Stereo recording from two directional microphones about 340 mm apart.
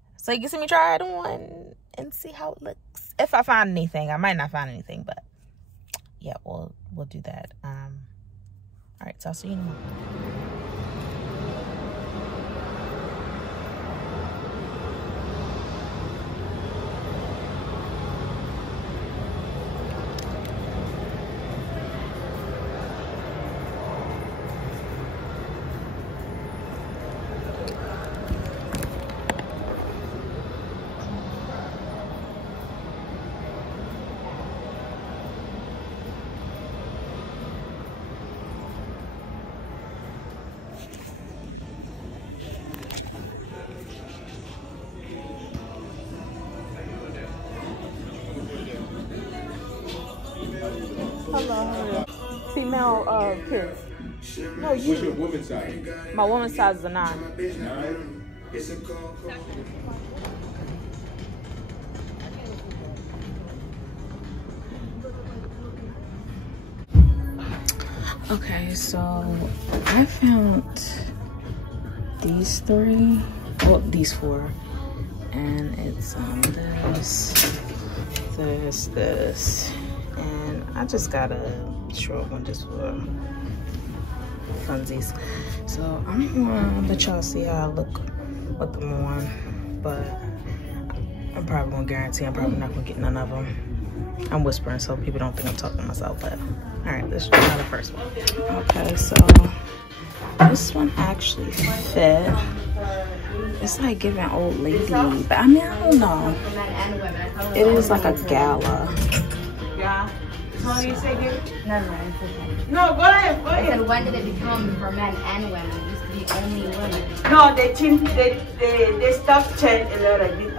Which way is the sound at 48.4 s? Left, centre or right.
Centre.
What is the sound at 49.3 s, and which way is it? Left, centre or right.
Music, centre.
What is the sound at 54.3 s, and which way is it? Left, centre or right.
Speech, centre.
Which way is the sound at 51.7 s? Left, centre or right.
Centre.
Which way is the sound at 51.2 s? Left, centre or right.
Centre.